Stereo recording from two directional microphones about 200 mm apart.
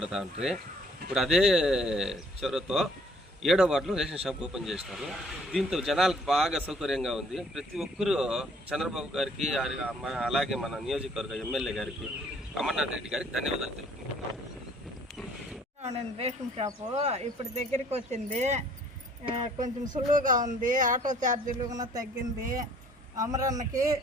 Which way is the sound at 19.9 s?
40° right (ahead or behind).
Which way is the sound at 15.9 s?
30° right (ahead or behind).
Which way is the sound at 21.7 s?
20° right (ahead or behind).